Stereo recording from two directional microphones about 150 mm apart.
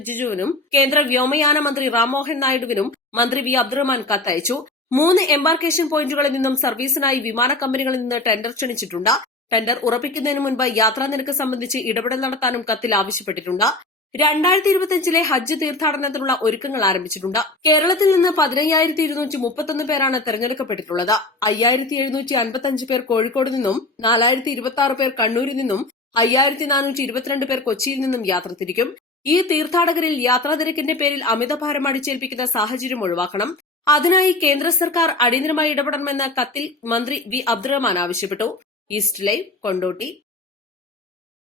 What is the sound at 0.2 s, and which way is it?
A woman's voice, 15° left (ahead or behind).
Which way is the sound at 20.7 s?
25° left (ahead or behind).